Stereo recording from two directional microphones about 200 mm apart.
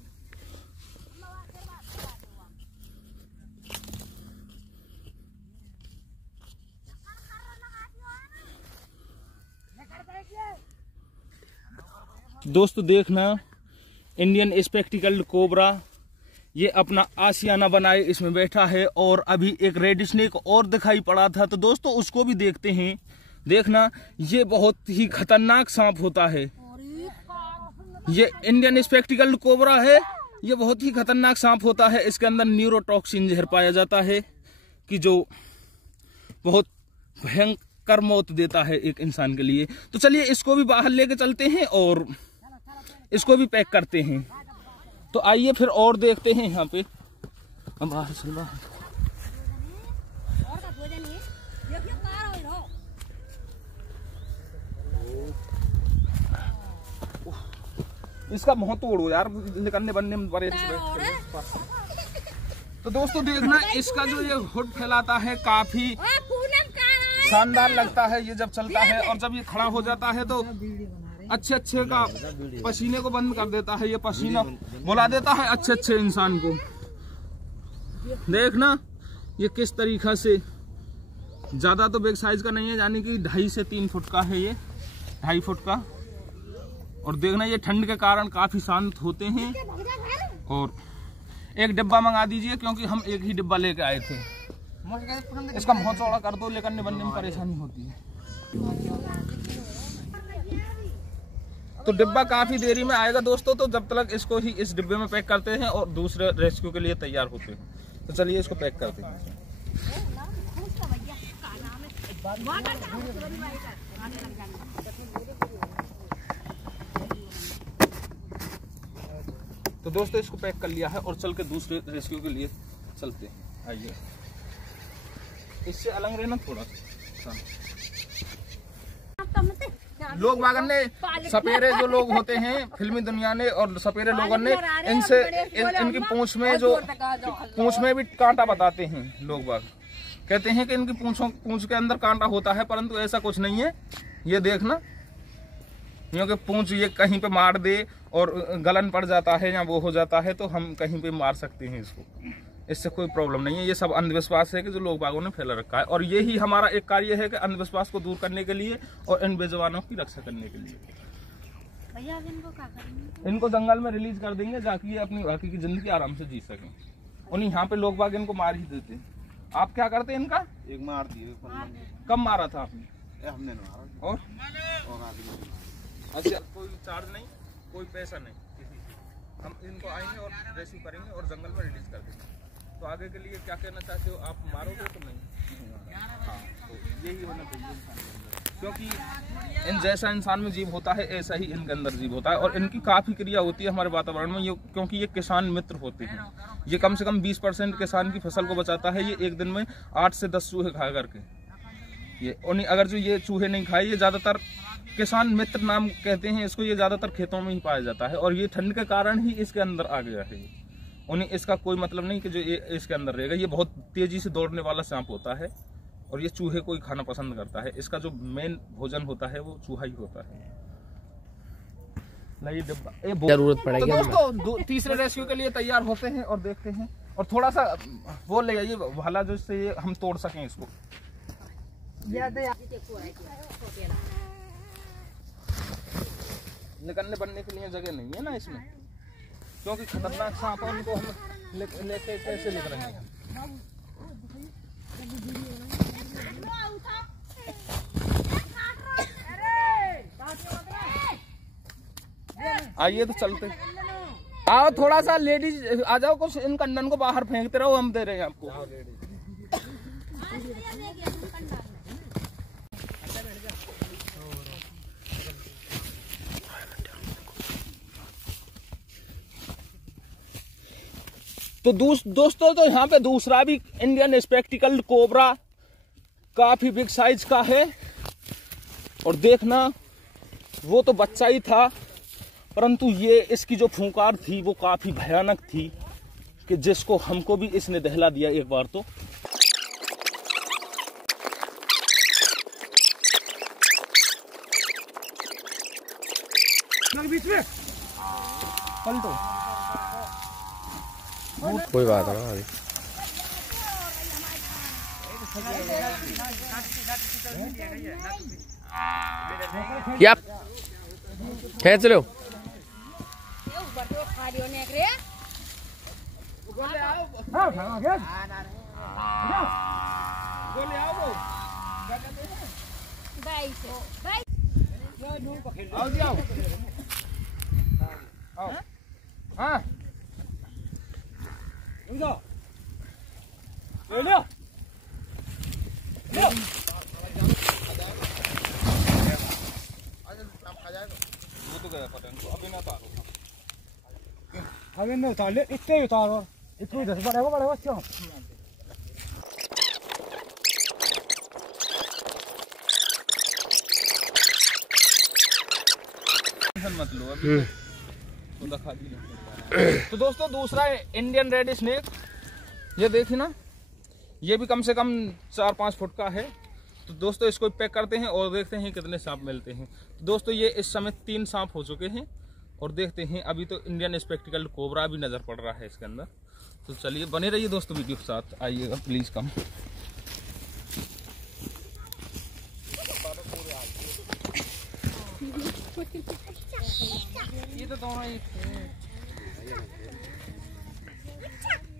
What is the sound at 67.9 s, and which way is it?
A man's voice, 5° right (ahead or behind).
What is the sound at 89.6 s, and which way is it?
Children playing, 45° right (ahead or behind).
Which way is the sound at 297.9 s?
25° right (ahead or behind).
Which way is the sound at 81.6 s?
15° right (ahead or behind).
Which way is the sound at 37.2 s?
50° left (ahead or behind).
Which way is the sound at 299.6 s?
20° right (ahead or behind).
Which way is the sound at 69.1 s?
Centre (ahead or behind).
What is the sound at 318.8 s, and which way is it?
Cattle, 20° left (ahead or behind).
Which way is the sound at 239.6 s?
10° right (ahead or behind).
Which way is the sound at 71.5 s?
25° left (ahead or behind).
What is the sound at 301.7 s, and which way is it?
Cattle, 5° left (ahead or behind).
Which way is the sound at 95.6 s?
15° left (ahead or behind).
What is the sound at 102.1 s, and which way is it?
Speech, centre (ahead or behind).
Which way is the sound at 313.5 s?
20° left (ahead or behind).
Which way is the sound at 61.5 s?
45° right (ahead or behind).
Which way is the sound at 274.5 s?
45° left (ahead or behind).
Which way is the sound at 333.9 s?
20° left (ahead or behind).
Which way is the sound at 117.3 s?
15° right (ahead or behind).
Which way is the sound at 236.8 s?
20° right (ahead or behind).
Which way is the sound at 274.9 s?
30° left (ahead or behind).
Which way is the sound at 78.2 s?
15° right (ahead or behind).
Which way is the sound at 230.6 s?
15° right (ahead or behind).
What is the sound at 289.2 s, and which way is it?
Rodents, centre (ahead or behind).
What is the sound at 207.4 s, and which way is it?
Speech, 5° left (ahead or behind).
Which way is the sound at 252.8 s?
10° right (ahead or behind).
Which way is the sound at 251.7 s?
5° right (ahead or behind).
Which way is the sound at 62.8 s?
10° right (ahead or behind).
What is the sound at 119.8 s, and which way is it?
Speech, 5° left (ahead or behind).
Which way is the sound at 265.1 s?
35° left (ahead or behind).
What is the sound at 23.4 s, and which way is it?
Speech, 55° left (ahead or behind).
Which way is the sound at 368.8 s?
5° left (ahead or behind).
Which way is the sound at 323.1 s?
10° left (ahead or behind).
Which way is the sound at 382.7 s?
45° left (ahead or behind).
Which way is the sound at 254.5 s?
10° right (ahead or behind).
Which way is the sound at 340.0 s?
25° left (ahead or behind).